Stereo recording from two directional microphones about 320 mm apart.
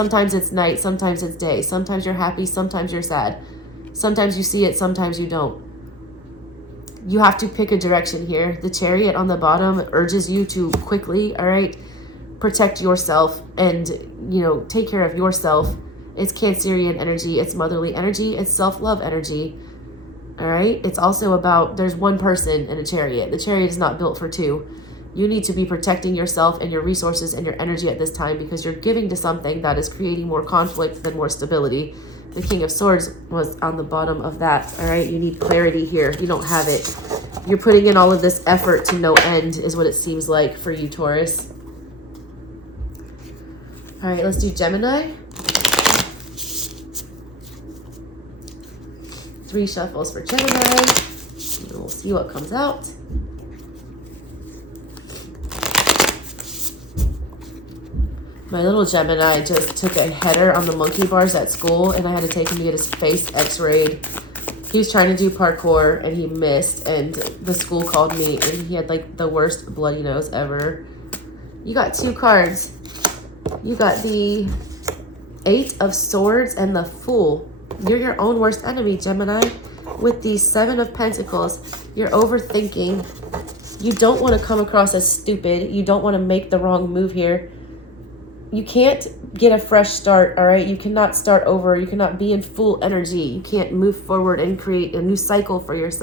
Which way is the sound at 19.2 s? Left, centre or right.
Centre.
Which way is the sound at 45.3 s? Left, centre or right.
Centre.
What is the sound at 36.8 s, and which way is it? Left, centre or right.
Speech, centre.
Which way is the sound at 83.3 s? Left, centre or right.
Centre.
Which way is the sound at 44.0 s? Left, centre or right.
Centre.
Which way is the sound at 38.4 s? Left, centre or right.
Centre.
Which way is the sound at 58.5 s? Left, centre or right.
Centre.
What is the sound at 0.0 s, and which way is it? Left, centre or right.
A woman's voice, centre.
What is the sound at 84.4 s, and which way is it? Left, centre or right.
A woman's voice, centre.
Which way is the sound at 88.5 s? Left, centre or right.
Centre.